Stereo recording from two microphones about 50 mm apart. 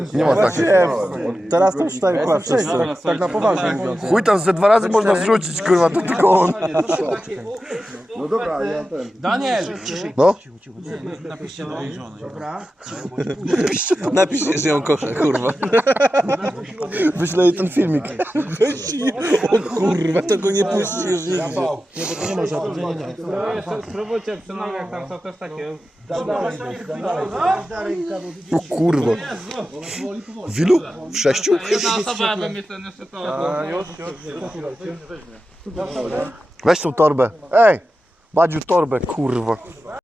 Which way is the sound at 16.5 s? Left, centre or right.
Right.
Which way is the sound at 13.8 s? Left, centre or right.
Right.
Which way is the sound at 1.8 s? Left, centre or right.
Right.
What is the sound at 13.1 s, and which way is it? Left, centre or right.
Speech, centre.